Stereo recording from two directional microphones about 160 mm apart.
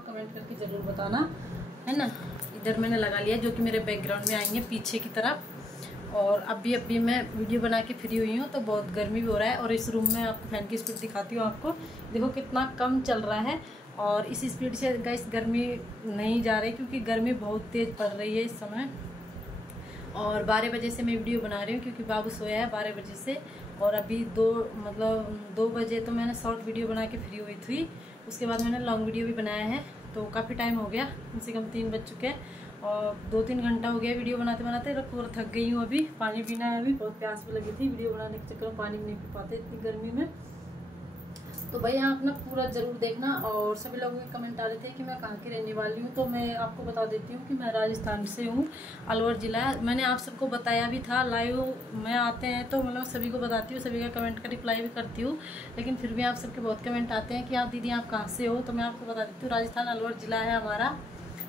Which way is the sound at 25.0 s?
5° right (ahead or behind).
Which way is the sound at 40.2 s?
15° right (ahead or behind).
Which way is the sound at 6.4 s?
Centre (ahead or behind).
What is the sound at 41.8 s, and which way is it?
A woman's voice, 15° right (ahead or behind).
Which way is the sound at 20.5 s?
5° right (ahead or behind).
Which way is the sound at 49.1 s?
5° right (ahead or behind).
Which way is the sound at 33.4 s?
10° right (ahead or behind).